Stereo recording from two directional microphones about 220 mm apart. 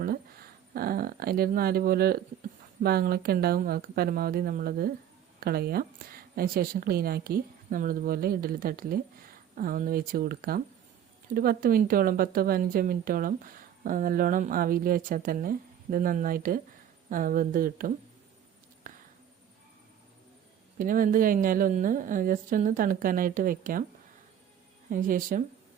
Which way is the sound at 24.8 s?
40° right (ahead or behind).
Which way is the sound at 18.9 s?
35° right (ahead or behind).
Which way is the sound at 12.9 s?
40° right (ahead or behind).